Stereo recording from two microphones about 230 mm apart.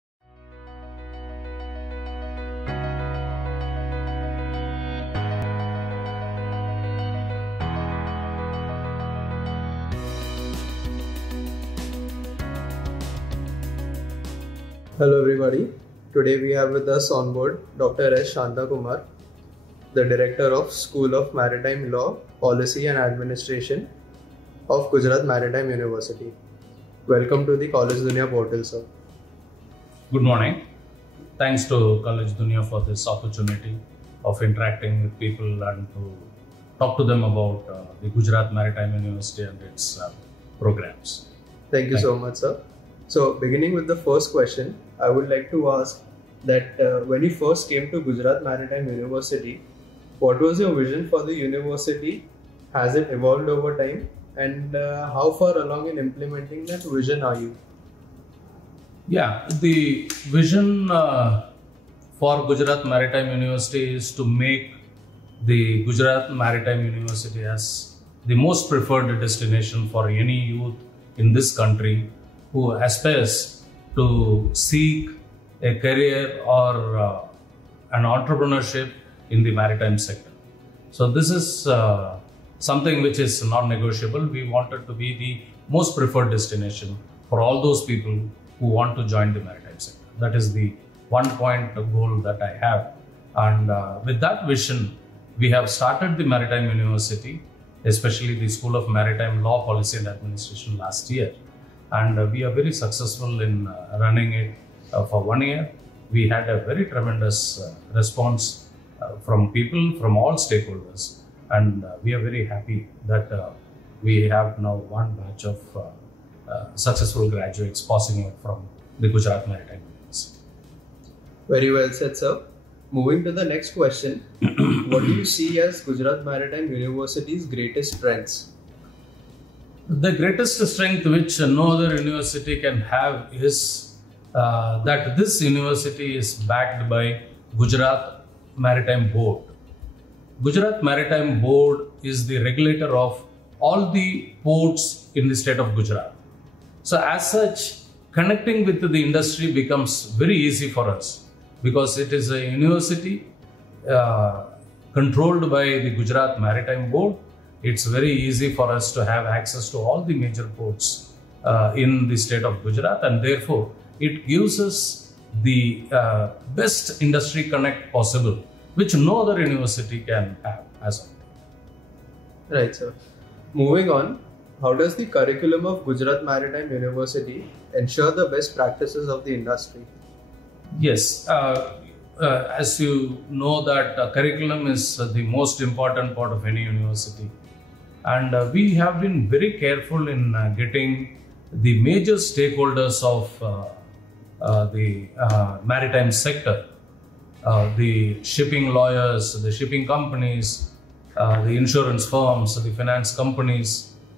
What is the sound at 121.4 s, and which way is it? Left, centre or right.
Speech, right.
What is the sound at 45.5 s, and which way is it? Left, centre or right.
Speech, right.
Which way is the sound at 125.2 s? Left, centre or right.
Right.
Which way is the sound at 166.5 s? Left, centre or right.
Centre.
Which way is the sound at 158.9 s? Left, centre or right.
Centre.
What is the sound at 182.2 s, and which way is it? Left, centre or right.
A man's voice, centre.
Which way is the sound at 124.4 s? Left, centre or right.
Centre.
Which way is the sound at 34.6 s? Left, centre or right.
Centre.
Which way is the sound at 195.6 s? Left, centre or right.
Centre.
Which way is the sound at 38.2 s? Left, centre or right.
Centre.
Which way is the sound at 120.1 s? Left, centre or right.
Centre.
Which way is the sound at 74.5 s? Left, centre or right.
Centre.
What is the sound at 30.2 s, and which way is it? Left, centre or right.
Speech, centre.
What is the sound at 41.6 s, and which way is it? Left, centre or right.
Speech, centre.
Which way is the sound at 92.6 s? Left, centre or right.
Centre.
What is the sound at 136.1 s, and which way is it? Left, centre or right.
A man's voice, centre.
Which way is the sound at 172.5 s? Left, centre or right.
Right.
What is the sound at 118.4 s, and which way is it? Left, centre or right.
Speech, centre.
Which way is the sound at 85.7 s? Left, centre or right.
Centre.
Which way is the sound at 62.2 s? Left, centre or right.
Centre.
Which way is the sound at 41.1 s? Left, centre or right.
Centre.